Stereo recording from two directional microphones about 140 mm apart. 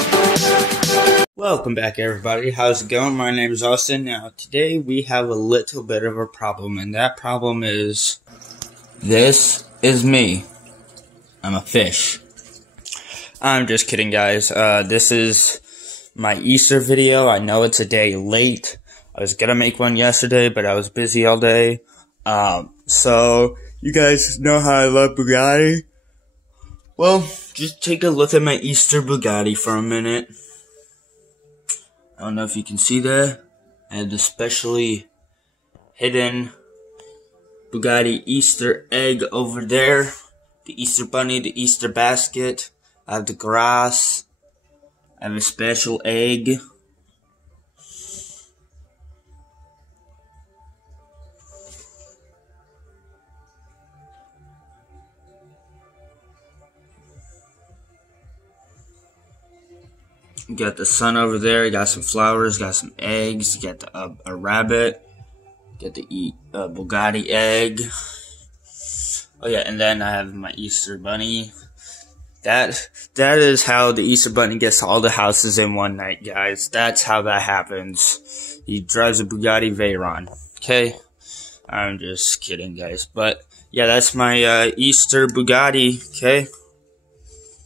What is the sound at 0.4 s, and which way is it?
Music, centre (ahead or behind).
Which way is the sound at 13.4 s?
10° left (ahead or behind).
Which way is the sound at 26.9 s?
5° right (ahead or behind).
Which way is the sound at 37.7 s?
5° left (ahead or behind).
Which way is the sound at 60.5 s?
10° left (ahead or behind).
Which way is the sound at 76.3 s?
5° left (ahead or behind).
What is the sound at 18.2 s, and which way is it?
Speech, 30° left (ahead or behind).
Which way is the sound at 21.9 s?
20° left (ahead or behind).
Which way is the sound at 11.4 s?
Centre (ahead or behind).